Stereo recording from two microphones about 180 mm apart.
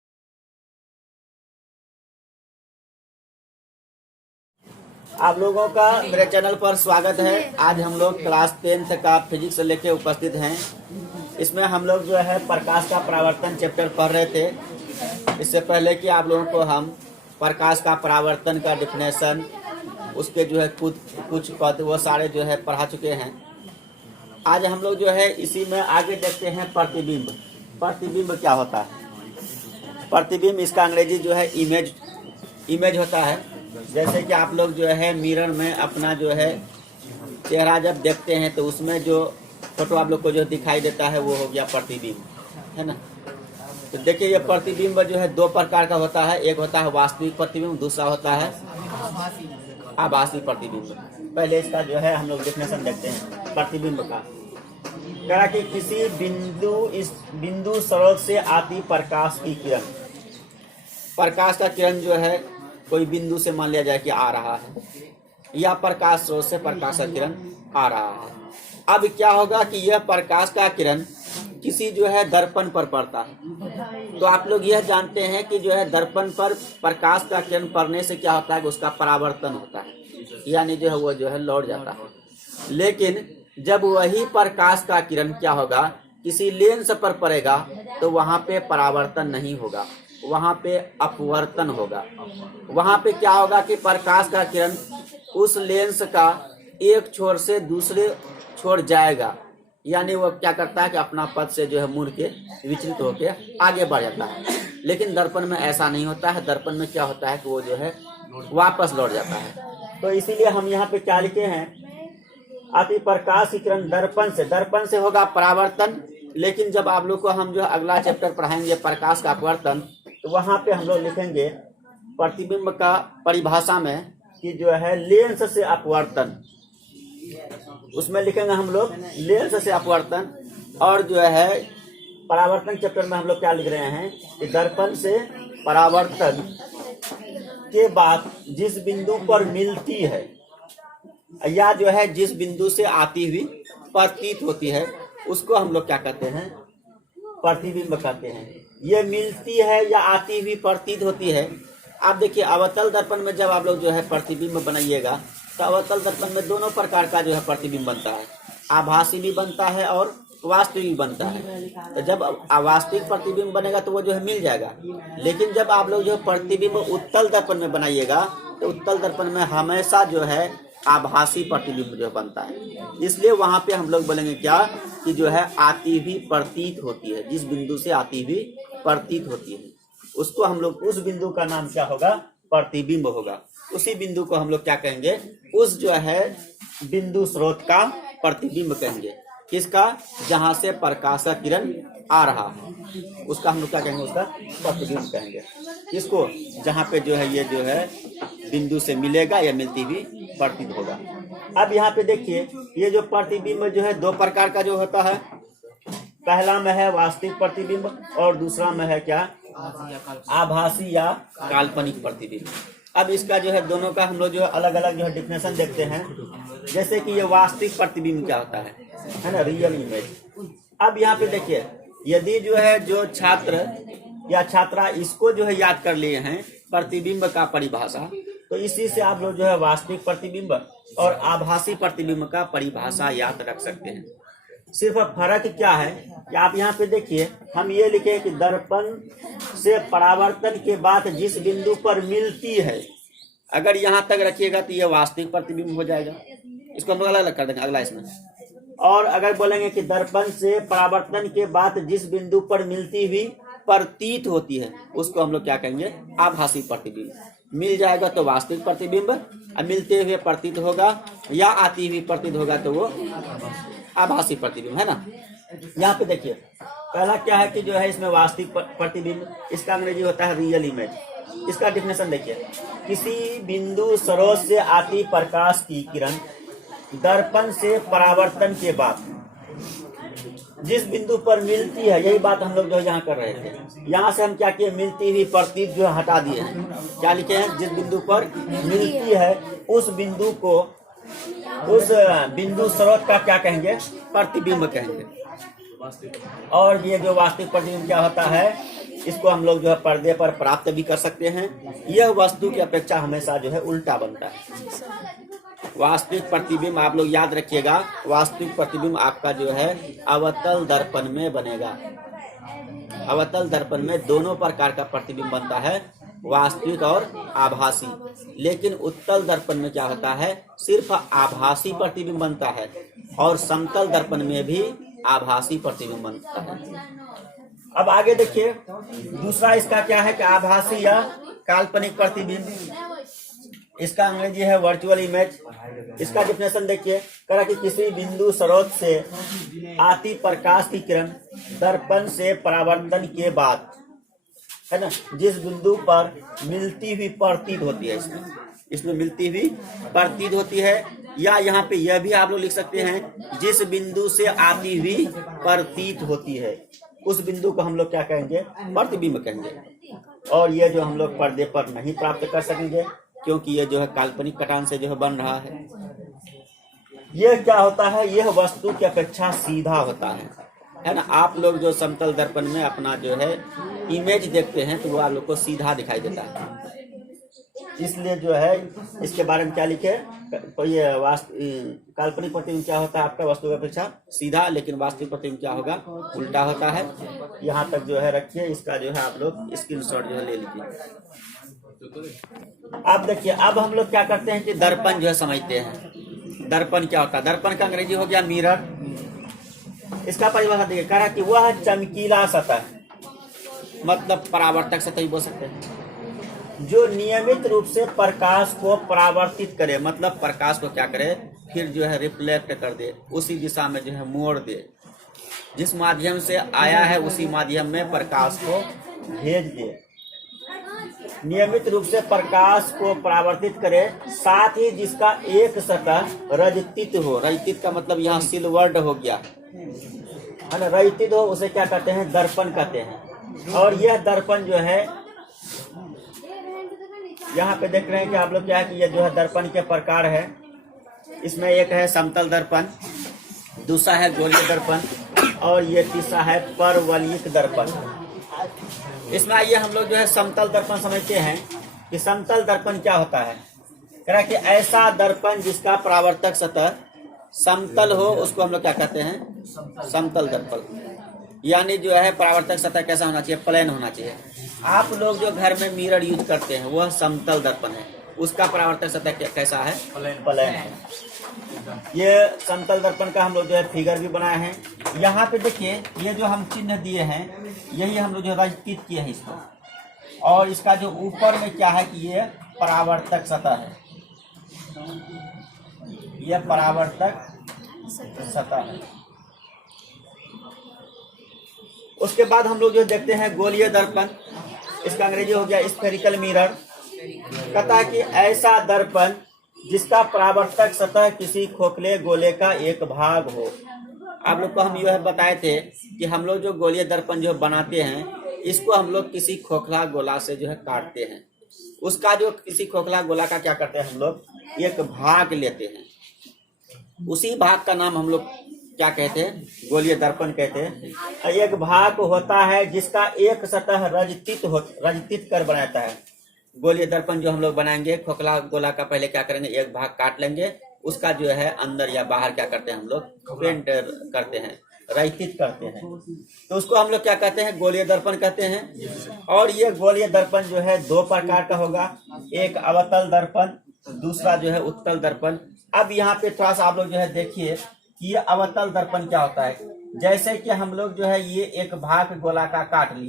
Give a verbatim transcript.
आप लोगों का मेरे चैनल पर स्वागत है। आज हम लोग क्लास टेंथ का फिजिक्स लेके उपस्थित हैं। इसमें हम लोग जो है प्रकाश का परावर्तन चैप्टर पढ़ रहे थे। इससे पहले कि आप लोगों को हम प्रकाश का परावर्तन का डिफिनेशन, उसके जो है कुछ कुछ पद वो सारे जो है पढ़ा चुके हैं। आज हम लोग जो है इसी में आगे देखते हैं प्रतिबिंब। प्रतिबिंब क्या होता है? प्रतिबिंब इसका अंग्रेजी जो है इमेज इमेज होता है। जैसे कि आप लोग जो है मिरर में अपना जो है चेहरा जब देखते हैं तो उसमें जो फोटो आप लोग को जो दिखाई देता है वो हो गया प्रतिबिंब, है ना। तो देखिए ये प्रतिबिंब जो है दो प्रकार का होता है। एक होता है वास्तविक प्रतिबिंब, दूसरा होता है आभासी प्रतिबिंब। पहले इसका जो है हम लोग डेफिनेशन देखते हैं प्रतिबिंब का। कहा कि किसी बिंदु इस बिंदु स्रोत से आती प्रकाश की किरण, प्रकाश का किरण जो है कोई बिंदु से मान लिया जाए कि आ रहा है, या प्रकाश स्रोत से प्रकाश का किरण आ रहा है। अब क्या होगा कि यह प्रकाश का किरण किसी जो है दर्पण पर पड़ता है। तो आप लोग यह जानते हैं कि जो है दर्पण पर प्रकाश का किरण पड़ने से क्या होता है कि उसका परावर्तन होता है, यानी जो है वो जो है लौट जाता है। लेकिन जब वही प्रकाश का किरण क्या होगा किसी लेंस पर पड़ेगा तो वहां पे परावर्तन नहीं होगा, वहां पे अपवर्तन होगा। वहां पे क्या होगा कि प्रकाश का किरण उस लेंस का एक छोर से दूसरे छोर जाएगा, यानी वो क्या करता है कि अपना पथ से जो है मुड़ के विचलित होकर आगे बढ़ जाता है। लेकिन दर्पण में ऐसा नहीं होता है। दर्पण में क्या होता है कि वो जो है वापस लौट जाता है। तो इसीलिए हम यहाँ पे क्या लिखे हैं, अति प्रकाश की किरण दर्पण से, दर्पण से होगा परावर्तन। लेकिन जब आप लोग को हम जो अगला चैप्टर पढ़ाएंगे प्रकाश का अपवर्तन, तो वहां पे हम लोग लिखेंगे प्रतिबिंब का परिभाषा में कि जो है लेंस से अपवर्तन, उसमें लिखेंगे हम लोग लेंस से अपवर्तन। और जो है परावर्तन चैप्टर में हम लोग क्या लिख रहे हैं कि दर्पण से परावर्तन के बाद जिस बिंदु पर मिलती है या जो है जिस बिंदु से आती हुई प्रतीत होती है उसको हम लोग क्या कहते हैं, प्रतिबिंब कहते हैं। ये मिलती है या आती हुई प्रतीत होती है। आप देखिए अवतल दर्पण में जब आप लोग जो है प्रतिबिंब बनाइएगा तो अवतल दर्पण में दोनों प्रकार का जो है प्रतिबिंब बनता है, आभासी भी बनता है और वास्तविक भी बनता है। तो जब वास्तविक प्रतिबिंब बनेगा तो वो जो है मिल जाएगा। लेकिन जब आप लोग जो प्रतिबिंब उत्तल दर्पण में बनाइएगा तो उत्तल दर्पण में हमेशा जो है आभासी प्रतिबिंब जो बनता है। इसलिए वहां पे हम लोग बोलेंगे क्या कि जो है आती हुई प्रतीत होती है, जिस बिंदु से आती हुई प्रतीत होती है उसको हम लोग, उस बिंदु का नाम क्या होगा, प्रतिबिंब होगा। उसी बिंदु को हम लोग क्या कहेंगे, उस जो है बिंदु स्रोत का प्रतिबिंब कहेंगे। किसका? जहां से प्रकाश का किरण आ रहा है उसका हम लोग क्या कहेंगे, उसका प्रतिबिंब कहेंगे। किसको? जहां पे जो है ये जो है बिंदु से मिलेगा या मिलती हुई प्रतीत होगा। अब यहाँ पे देखिए ये जो प्रतिबिंब जो है दो प्रकार का जो होता है। पहला में है वास्तविक प्रतिबिंब और दूसरा में है क्या, आभासी या काल्पनिक प्रतिबिंब। अब इसका जो है दोनों का हम लोग जो है अलग अलग जो है डिफिनेशन देखते हैं। जैसे कि ये वास्तविक प्रतिबिंब क्या होता है, है ना, रियल इमेज। अब यहाँ पे देखिए यदि जो है जो छात्र या छात्रा इसको जो है याद कर लिए हैं प्रतिबिंब का परिभाषा, तो इसी से आप लोग जो है वास्तविक प्रतिबिंब और आभासी प्रतिबिंब का परिभाषा याद रख सकते हैं। सिर्फ फर्क क्या है कि आप यहाँ पे देखिए हम ये लिखे कि दर्पण से परावर्तन के बाद जिस बिंदु पर मिलती है, अगर यहाँ तक रखिएगा तो ये वास्तविक प्रतिबिंब हो जाएगा। इसको हम लोग अलग अलग कर देंगे अगला इसमें। और अगर बोलेंगे कि दर्पण से परावर्तन के बाद जिस बिंदु पर मिलती हुई प्रतीत होती है उसको हम लोग क्या कहेंगे, आभासी प्रतिबिंब। मिल जाएगा तो वास्तविक प्रतिबिंब, मिलते हुए प्रतीत होगा या आती हुई प्रतीत होगा तो वो आभासी प्रतिबिंब, है ना। यहाँ पे देखिए पहला क्या है कि जो है इसमें वास्तविक प्रतिबिंब, इसका अंग्रेजी होता है रियल इमेज। इसका डिफिनेशन देखिए, किसी बिंदु स्रोत से आती प्रकाश की किरण दर्पण से परावर्तन के बाद जिस बिंदु पर मिलती है, यही बात हम लोग जो यहाँ कर रहे थे। यहाँ से हम क्या किए, मिलती हुई प्रतीत जो हटा दिए हैं। क्या लिखे हैं, जिस बिंदु पर मिलती है उस बिंदु को, उस बिंदु स्रोत का क्या कहेंगे, प्रतिबिंब कहेंगे। और ये जो वास्तविक प्रतिबिंब क्या होता है, इसको हम लोग जो है पर्दे पर प्राप्त भी कर सकते हैं। यह वस्तु की अपेक्षा हमेशा जो है उल्टा बनता है। वास्तविक प्रतिबिंब आप लोग याद रखिएगा, वास्तविक प्रतिबिंब आपका जो है अवतल दर्पण में बनेगा। अवतल दर्पण में दोनों प्रकार का प्रतिबिंब बनता है, वास्तविक और आभासी। लेकिन उत्तल दर्पण में क्या होता है, सिर्फ आभासी प्रतिबिंब बनता है और समतल दर्पण में भी आभासी प्रतिबिंब बनता है। अब आगे देखिए, दूसरा इसका क्या है कि आभासी या काल्पनिक प्रतिबिंब। इसका अंग्रेजी है वर्चुअल इमेज। इसका डिफिनेशन देखिए, करा कि किसी बिंदु स्रोत से आती प्रकाश की किरण दर्पण से परावर्तन के बाद, है ना, जिस बिंदु पर मिलती हुई प्रतीत होती है, इसमें इसमें मिलती हुई प्रतीत होती है, या यहाँ पे यह भी आप लोग लिख सकते हैं जिस बिंदु से आती हुई प्रतीत होती है, उस बिंदु को हम लोग क्या कहेंगे, प्रतिबिंब कहेंगे। और ये जो हम लोग पर्दे पर नहीं प्राप्त कर सकेंगे क्योंकि ये जो है काल्पनिक कटान से जो है बन रहा है। यह क्या होता है, यह वस्तु की अपेक्षा सीधा होता है, है ना। आप लोग जो समतल दर्पण में अपना जो है इमेज देखते हैं तो वो आप लोग को सीधा दिखाई देता है, इसलिए जो है इसके बारे में क्या लिखे, तो ये वास्तु काल्पनिक प्रतिबिंब क्या होता है आपका वस्तु की अपेक्षा सीधा, लेकिन वास्तविक प्रतिबिंब क्या होगा, उल्टा होता है। यहाँ तक जो है रखिए, इसका जो है आप लोग स्क्रीनशॉट जो है ले लीजिए। अब देखिए, अब हम लोग क्या करते हैं कि दर्पण जो है समझते हैं। दर्पण क्या होता है, दर्पण का अंग्रेजी हो गया मिरर। इसका परिभाषा देखिए, कह रहा कि वह चमकीला सतह, मतलब परावर्तक सतह बोल सकते हैं, जो नियमित रूप से प्रकाश को परावर्तित करे, मतलब प्रकाश को क्या करे, फिर जो है रिफ्लेक्ट कर दे, उसी दिशा में जो है मोड़ दे, जिस माध्यम से आया है उसी माध्यम में प्रकाश को भेज दे। नियमित रूप से प्रकाश को परावर्तित करे, साथ ही जिसका एक सतह रजतित हो। रजतित का मतलब यहाँ सिल्वर्ड हो गया, है ना, रजतित हो, उसे क्या कहते हैं, दर्पण कहते हैं। और यह दर्पण जो है यहाँ पे देख रहे हैं कि आप लोग क्या है कि ये जो है दर्पण के प्रकार है। इसमें एक है समतल दर्पण, दूसरा है गोलीय दर्पण, और ये तीसरा है परवलयिक दर्पण। इसमें आइए हम लोग जो है समतल दर्पण समझते हैं कि समतल दर्पण क्या होता है। कह रहा कि ऐसा दर्पण जिसका परावर्तक सतह समतल हो, उसको हम लोग क्या कहते हैं, समतल दर्पण। यानी जो है परावर्तक सतह कैसा होना चाहिए, प्लेन होना चाहिए। आप लोग जो घर में मिरर यूज करते हैं वह समतल दर्पण है, उसका परावर्तक सतह कैसा है, प्लेन है। ये समतल दर्पण का हम लोग जो है फिगर भी बनाए हैं। यहाँ पे देखिए, ये जो हम चिन्ह दिए हैं यही हम लोग जो रजतित किए हैं इसको, और इसका जो ऊपर में क्या है कि ये परावर्तक सतह है, ये परावर्तक सतह है। उसके बाद हम लोग जो देखते हैं गोलीय दर्पण, इसका अंग्रेजी हो गया स्फेरिकल मिरर। कहता है कि ऐसा दर्पण जिसका परावर्तक सतह किसी खोखले गोले का एक भाग हो। आप लोग को हम यह बताए थे कि हम लोग जो गोलीय दर्पण जो बनाते हैं, इसको हम लोग किसी खोखला गोला से जो है काटते हैं। उसका जो किसी खोखला गोला का क्या करते हैं, हम लोग एक भाग लेते हैं, उसी भाग का नाम हम लोग क्या कहते हैं, गोलीय दर्पण कहते हैं। एक भाग होता है जिसका एक सतह रजतित हो रजतित कर बनाता है। गोलीय दर्पण जो हम लोग बनाएंगे, खोखला गोला का पहले क्या करेंगे, एक भाग काट लेंगे, उसका जो है अंदर या बाहर क्या करते हैं, हम लोग पेंट करते हैं, रजतित करते हैं, तो उसको हम लोग क्या कहते हैं, गोलीय दर्पण कहते हैं। और ये गोलीय दर्पण जो है दो प्रकार का होगा, एक अवतल दर्पण, दूसरा जो है उत्तल दर्पण। अब यहाँ पे थोड़ा सा आप लोग जो है देखिए कि ये अवतल दर्पण क्या होता है। जैसे कि हम लोग जो है ये एक भाग गोला का काट लिए,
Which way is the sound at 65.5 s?
35° right (ahead or behind).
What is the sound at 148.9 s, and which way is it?
Speech, 40° right (ahead or behind).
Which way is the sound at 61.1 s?
30° right (ahead or behind).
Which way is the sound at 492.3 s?
60° right (ahead or behind).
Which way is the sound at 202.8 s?
45° right (ahead or behind).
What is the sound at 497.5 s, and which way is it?
Speech, 45° right (ahead or behind).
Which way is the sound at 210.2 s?
40° right (ahead or behind).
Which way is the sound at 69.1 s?
30° right (ahead or behind).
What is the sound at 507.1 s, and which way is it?
Speech, 40° right (ahead or behind).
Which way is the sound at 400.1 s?
50° right (ahead or behind).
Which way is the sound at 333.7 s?
50° right (ahead or behind).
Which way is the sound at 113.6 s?
15° right (ahead or behind).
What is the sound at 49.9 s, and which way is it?
A man's voice, 30° right (ahead or behind).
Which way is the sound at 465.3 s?
50° right (ahead or behind).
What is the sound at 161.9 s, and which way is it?
A man's voice, 30° right (ahead or behind).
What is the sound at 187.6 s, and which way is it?
Speech, 40° right (ahead or behind).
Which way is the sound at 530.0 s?
40° right (ahead or behind).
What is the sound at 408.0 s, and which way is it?
Speech, 30° right (ahead or behind).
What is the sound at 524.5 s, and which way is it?
Speech, 40° right (ahead or behind).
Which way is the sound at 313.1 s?
35° right (ahead or behind).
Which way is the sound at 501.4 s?
40° right (ahead or behind).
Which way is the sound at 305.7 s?
40° right (ahead or behind).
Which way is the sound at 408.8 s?
55° right (ahead or behind).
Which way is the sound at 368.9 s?
40° right (ahead or behind).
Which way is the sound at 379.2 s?
40° right (ahead or behind).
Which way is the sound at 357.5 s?
40° right (ahead or behind).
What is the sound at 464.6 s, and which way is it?
Speech, 35° right (ahead or behind).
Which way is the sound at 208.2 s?
45° right (ahead or behind).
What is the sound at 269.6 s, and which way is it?
A man's voice, 55° right (ahead or behind).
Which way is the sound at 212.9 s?
45° right (ahead or behind).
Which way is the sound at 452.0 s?
50° right (ahead or behind).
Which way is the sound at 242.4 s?
45° right (ahead or behind).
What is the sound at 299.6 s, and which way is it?
Speech, 35° right (ahead or behind).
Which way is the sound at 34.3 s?
40° right (ahead or behind).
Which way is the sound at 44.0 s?
35° right (ahead or behind).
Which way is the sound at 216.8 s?
40° right (ahead or behind).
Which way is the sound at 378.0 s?
25° right (ahead or behind).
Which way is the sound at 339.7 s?
50° right (ahead or behind).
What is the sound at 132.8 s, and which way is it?
A man's voice, 20° right (ahead or behind).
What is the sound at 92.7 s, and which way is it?
Speech, 15° right (ahead or behind).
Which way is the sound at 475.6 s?
35° right (ahead or behind).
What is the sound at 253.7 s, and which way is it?
Speech, 35° right (ahead or behind).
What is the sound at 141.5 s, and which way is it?
Speech, 35° right (ahead or behind).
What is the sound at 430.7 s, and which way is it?
Speech, 25° right (ahead or behind).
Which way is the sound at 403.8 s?
45° right (ahead or behind).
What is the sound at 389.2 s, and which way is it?
Speech, 50° right (ahead or behind).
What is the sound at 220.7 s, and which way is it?
Speech, 50° right (ahead or behind).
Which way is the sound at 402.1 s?
35° right (ahead or behind).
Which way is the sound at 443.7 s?
65° right (ahead or behind).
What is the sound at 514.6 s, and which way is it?
Speech, 40° right (ahead or behind).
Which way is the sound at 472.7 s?
45° right (ahead or behind).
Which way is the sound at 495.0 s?
45° right (ahead or behind).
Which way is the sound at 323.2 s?
30° right (ahead or behind).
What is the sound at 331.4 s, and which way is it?
Speech, 55° right (ahead or behind).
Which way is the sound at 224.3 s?
50° right (ahead or behind).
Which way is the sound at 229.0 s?
45° right (ahead or behind).